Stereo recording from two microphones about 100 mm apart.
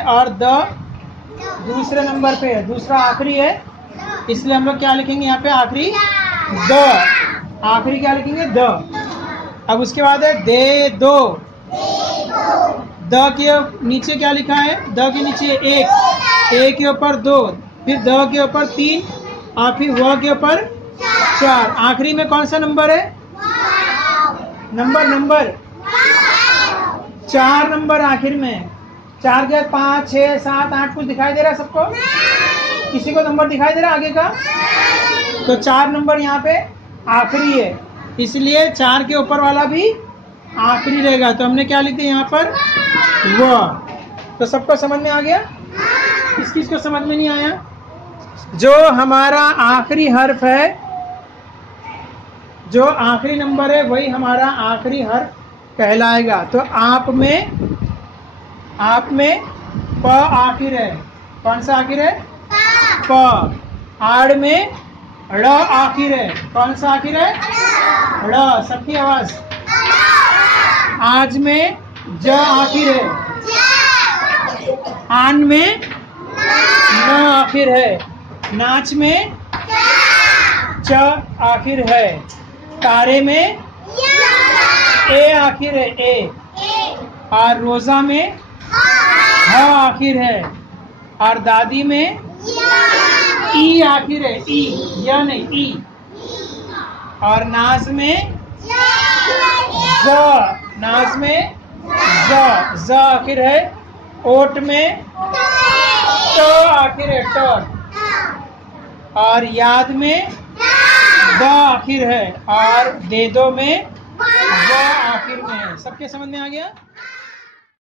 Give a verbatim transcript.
और द दूसरे नंबर पे है, दूसरा आखिरी है, इसलिए हम लोग क्या लिखेंगे यहाँ पे आखिरी द, आखिरी क्या लिखेंगे द। अब उसके बाद है दे दो, द के नीचे क्या लिखा है, द के नीचे एक, ए के ऊपर दो, फिर द के ऊपर तीन और फिर व के ऊपर चार, आखिरी में कौन सा नंबर है, नंबर नंबर चार नंबर आखिर में। चार के पाँच छः सात आठ कुछ दिखाई दे रहा है सबको, किसी को नंबर दिखाई दे रहा है आगे का, तो चार नंबर यहाँ पे आखिरी है, इसलिए चार के ऊपर वाला भी आखिरी रहेगा, तो हमने क्या लिख दिया यहाँ पर वो। तो सबको समझ में आ गया, किस किस को समझ में नहीं आया। जो हमारा आखिरी हर्फ है, जो आखिरी नंबर है वही हमारा आखिरी हर्फ कहलाएगा। तो आप में आप में प आखिर है, कौन सा आखिर है प। आड़ में ड़ आखिर है, कौन सा आखिर है ड़, सबकी आवाज। आज में ज आखिर है, आन में न आखिर है, नाच में च आखिर है, तारे में ए आखिर है ए, और रोजा में ह आखिर है, और दादी में ई आखिर है ई, या नहीं ई, और नाज में ज, नाज में ज ज आखिर है, ओट में ट आखिर है ट, और याद में द आखिर है, और दे दो में व आखिर में है। सबके समझ में आ गया।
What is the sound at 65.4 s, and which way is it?
A woman's voice, 50° right (ahead or behind).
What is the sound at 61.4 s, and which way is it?
A man's voice, 35° right (ahead or behind).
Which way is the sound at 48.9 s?
30° right (ahead or behind).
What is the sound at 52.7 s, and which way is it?
A man's voice, 25° right (ahead or behind).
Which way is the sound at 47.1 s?
30° left (ahead or behind).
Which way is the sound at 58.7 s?
50° right (ahead or behind).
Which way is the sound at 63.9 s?
40° right (ahead or behind).